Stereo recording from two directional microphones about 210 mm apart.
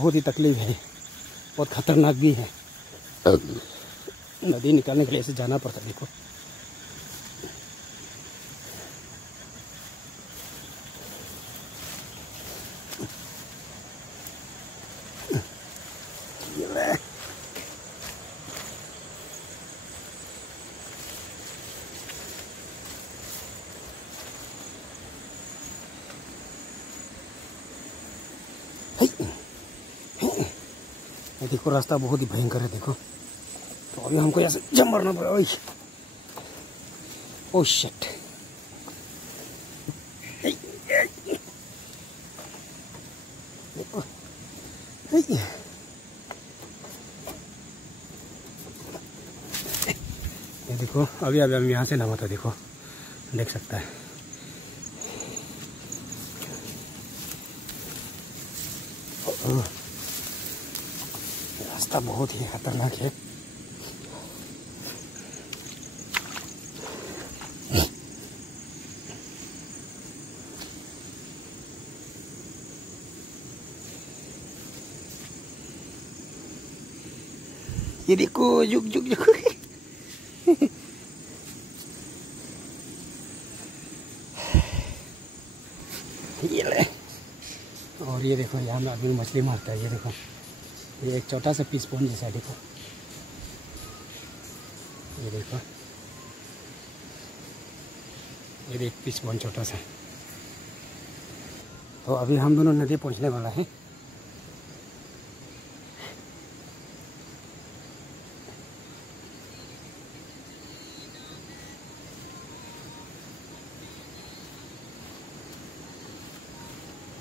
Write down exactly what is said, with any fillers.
बहुत ही तकलीफ है, बहुत खतरनाक भी है। नदी निकालने के लिए ऐसे जाना पड़ता है। देखो देखो रास्ता बहुत ही भयंकर है। देखो तो अभी हमको यहाँ से जम मरना पड़ा। ओह ओह शिट, ये देखो अभी अभी हम यहाँ से नामा था। देखो देख सकता है। रास्ता बहुत ही खतरनाक है। ये देखो जुग जुग जुग ये ले। और ये देखो यहाँ में आदमी मछली मारता है। ये देखो ये एक छोटा सा पीस पॉन्ड जैसा है। देखो ये देखो ये एक पीस पॉन्ड छोटा सा। तो अभी हम दोनों नदी पहुंचने वाला है।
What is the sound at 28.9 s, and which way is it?
Dog, 25° left (ahead or behind).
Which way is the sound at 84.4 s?
10° right (ahead or behind).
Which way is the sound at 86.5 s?
30° right (ahead or behind).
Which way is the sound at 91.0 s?
20° right (ahead or behind).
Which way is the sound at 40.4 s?
35° left (ahead or behind).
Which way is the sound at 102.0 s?
15° left (ahead or behind).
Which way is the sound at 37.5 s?
25° left (ahead or behind).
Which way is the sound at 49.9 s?
30° left (ahead or behind).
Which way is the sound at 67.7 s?
25° right (ahead or behind).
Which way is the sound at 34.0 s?
25° left (ahead or behind).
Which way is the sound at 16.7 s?
15° left (ahead or behind).